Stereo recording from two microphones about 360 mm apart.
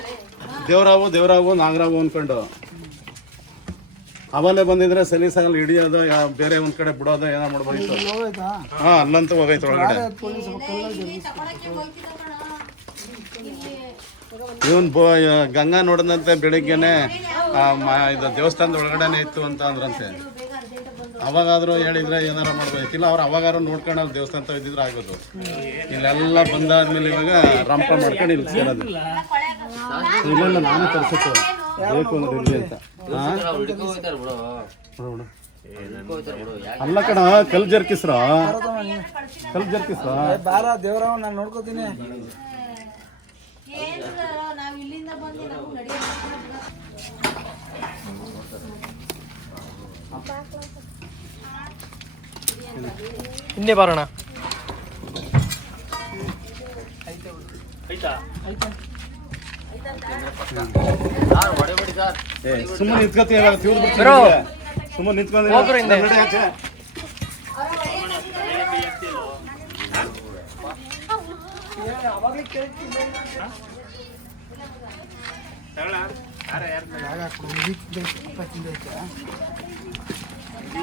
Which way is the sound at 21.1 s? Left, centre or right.
Centre.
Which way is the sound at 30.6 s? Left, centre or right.
Right.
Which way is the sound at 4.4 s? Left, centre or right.
Centre.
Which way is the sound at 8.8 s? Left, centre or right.
Left.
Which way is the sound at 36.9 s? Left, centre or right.
Centre.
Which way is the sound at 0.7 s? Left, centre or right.
Left.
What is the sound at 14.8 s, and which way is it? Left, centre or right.
A man's voice, left.